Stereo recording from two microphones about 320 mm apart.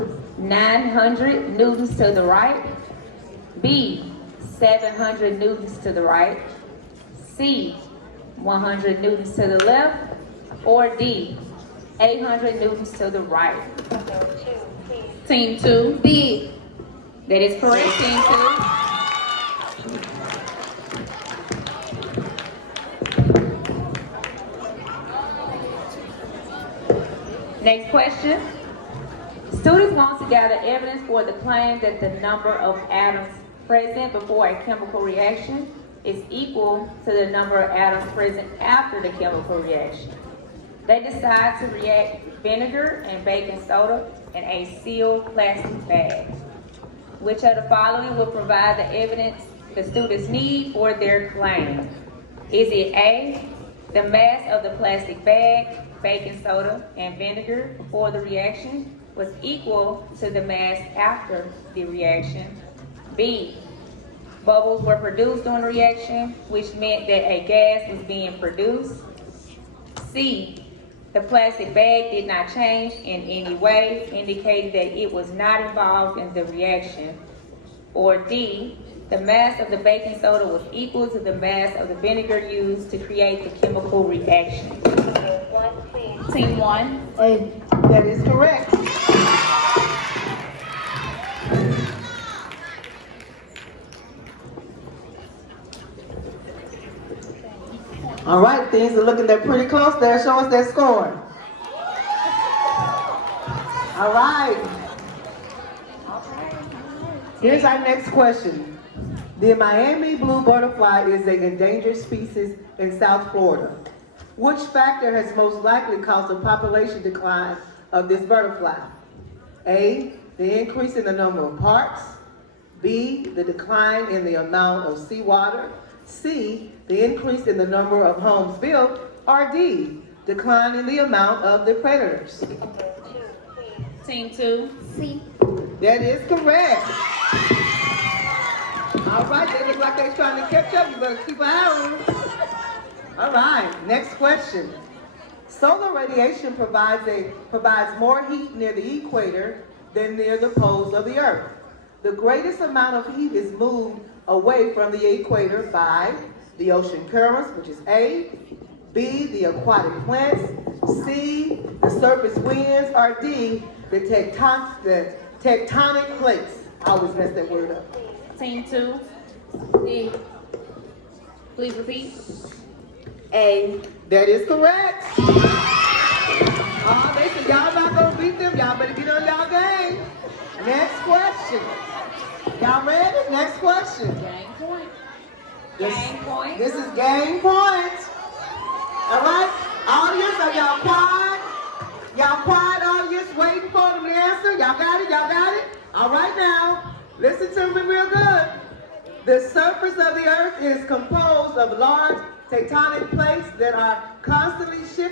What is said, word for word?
nine hundred newtons to the right. B, seven hundred newtons to the right. C, one hundred newtons to the left. Or D, eight hundred newtons to the right. Team two, B. That is correct, team two. Next question. Students want to gather evidence for the claim that the number of atoms present before a chemical reaction is equal to the number of atoms present after the chemical reaction. They decide to react vinegar and baking soda in a sealed plastic bag. Which of the following will provide the evidence the students need for their claim? Is it A, the mass of the plastic bag, baking soda, and vinegar before the reaction was equal to the mass after the reaction? B, bubbles were produced during the reaction, which meant that a gas was being produced. C, the plastic bag did not change in any way, indicating that it was not involved in the reaction. Or D, the mass of the baking soda was equal to the mass of the vinegar used to create the chemical reaction. Team one. A. That is correct. All right, things are looking there pretty close there. Show us that score. All right. Here's our next question. The Miami blue butterfly is an endangered species in South Florida. Which factor has most likely caused the population decline of this butterfly? A, the increase in the number of parks. B, the decline in the amount of seawater. C, the increase in the number of homes built. Or D, decline in the amount of the predators. Team two. C. That is correct. All right, they look like they're trying to catch up. You better keep an eye on them. All right, next question. Solar radiation provides, a, provides more heat near the equator than near the poles of the Earth. The greatest amount of heat is moved away from the equator by the ocean currents, which is A, B, the aquatic plants, C, the surface winds, or D, the, tecton the tectonic plates. I always mess that word up. Team two. D. Please repeat. A. That is correct. Oh, they said y'all not gonna beat them. Y'all better get on y'all game. Next question. Y'all ready? Next question. Game point. This, game point. This is game point. All right. Audience, are y'all quiet? Y'all quiet, audience, waiting for them to answer. Y'all got it? Y'all got it? All right now. Listen to me real good. The surface of the Earth is composed of large tectonic plates that are constantly shifting.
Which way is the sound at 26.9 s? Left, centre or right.
Left.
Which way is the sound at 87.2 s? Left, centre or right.
Left.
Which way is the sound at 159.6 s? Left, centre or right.
Left.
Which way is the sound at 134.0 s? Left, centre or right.
Left.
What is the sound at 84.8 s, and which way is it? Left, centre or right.
Thunk, left.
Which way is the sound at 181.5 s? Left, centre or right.
Left.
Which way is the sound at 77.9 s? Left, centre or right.
Left.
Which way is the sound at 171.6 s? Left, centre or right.
Left.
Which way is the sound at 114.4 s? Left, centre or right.
Left.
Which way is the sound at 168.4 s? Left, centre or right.
Left.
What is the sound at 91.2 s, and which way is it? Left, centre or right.
Music, centre.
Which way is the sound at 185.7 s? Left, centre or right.
Centre.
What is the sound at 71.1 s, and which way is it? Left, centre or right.
A woman's voice, left.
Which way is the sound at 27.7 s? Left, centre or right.
Left.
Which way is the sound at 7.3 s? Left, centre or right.
Left.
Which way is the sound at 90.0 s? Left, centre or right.
Centre.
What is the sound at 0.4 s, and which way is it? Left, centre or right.
A woman's voice, left.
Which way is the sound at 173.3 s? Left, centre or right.
Left.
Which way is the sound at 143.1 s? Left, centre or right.
Left.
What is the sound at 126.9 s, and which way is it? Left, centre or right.
Speech, left.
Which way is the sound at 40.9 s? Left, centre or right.
Left.